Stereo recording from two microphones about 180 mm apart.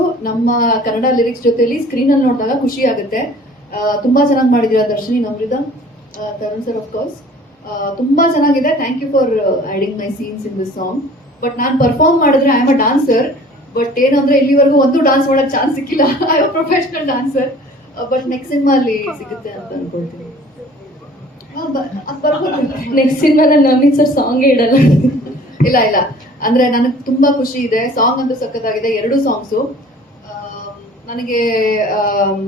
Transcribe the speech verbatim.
ನಮ್ಮ ಕನ್ನಡ ಲಿರಿಕ್ಸ್ ಜೊತೆಲಿ ಸ್ಕ್ರೀನಲ್ಲಿ ನೋಡಿದಾಗ ಖುಷಿ ಆಗುತ್ತೆ. ತುಂಬಾ ಚೆನ್ನಾಗಿ ಮಾಡಿದ್ದೀರಾ Darshini, ನಮ್ರಿದ, Tarun sir of course, ತುಂಬಾ ಚೆನ್ನಾಗಿದೆ. Thank you for adding my scenes in this song. But ನಾನು ಪರ್ಫಾರ್ಮ್ ಮಾಡಿದ್ರೆ I am a dancer, but ಏನು ಅಂದ್ರೆ ಇಲ್ಲಿವರೆಗೂ ಒಂದು ಡಾನ್ಸ್ ಮಾಡಕ್ ಚಾನ್ಸ್ ಸಿಕ್ಕಿಲ್ಲ. I am professional dancer, but next cinema ಅಲ್ಲಿ ಸಿಗುತ್ತೆ ಅಂತ ಅನ್ಕೊಳ್ತೀನಿ. ನೆಕ್ಸ್ಟ್ ಸಿನಿಮಾದಲ್ಲಿ ನವೀನ್ ಸರ್ ಸಾಂಗ್ ಇಡಲ್ಲ. ಇಲ್ಲ ಇಲ್ಲ ಅಂದ್ರೆ ನನಗೆ ತುಂಬಾ ಖುಷಿ ಇದೆ. ಸಾಂಗ್ ಅಂತೂ ಸಖತ್ತಾಗಿದೆ, ಎರಡು ಸಾಂಗ್ಸು ನನಗೆ.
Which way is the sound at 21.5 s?
50° left (ahead or behind).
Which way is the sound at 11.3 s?
55° left (ahead or behind).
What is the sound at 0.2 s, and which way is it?
A woman's voice, 50° left (ahead or behind).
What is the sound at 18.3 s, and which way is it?
A woman's voice, 50° left (ahead or behind).